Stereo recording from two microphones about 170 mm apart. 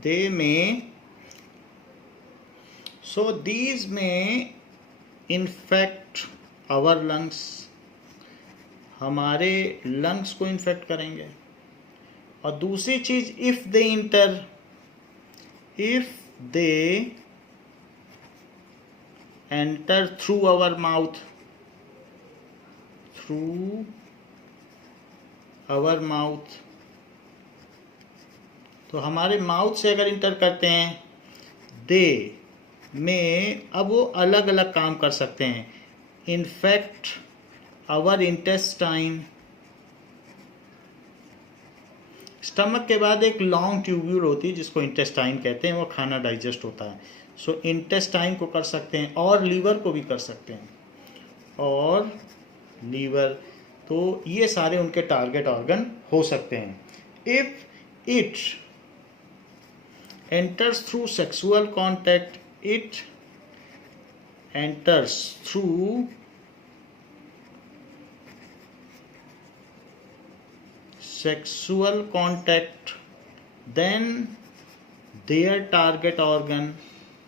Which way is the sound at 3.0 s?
45° left (ahead or behind).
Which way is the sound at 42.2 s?
50° left (ahead or behind).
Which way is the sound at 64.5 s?
55° left (ahead or behind).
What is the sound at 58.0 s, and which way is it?
Speech, 45° left (ahead or behind).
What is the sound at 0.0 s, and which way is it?
Speech, 60° left (ahead or behind).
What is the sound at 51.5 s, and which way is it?
Speech, 50° left (ahead or behind).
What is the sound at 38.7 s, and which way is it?
Speech, 50° left (ahead or behind).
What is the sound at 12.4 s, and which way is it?
A man's voice, 45° left (ahead or behind).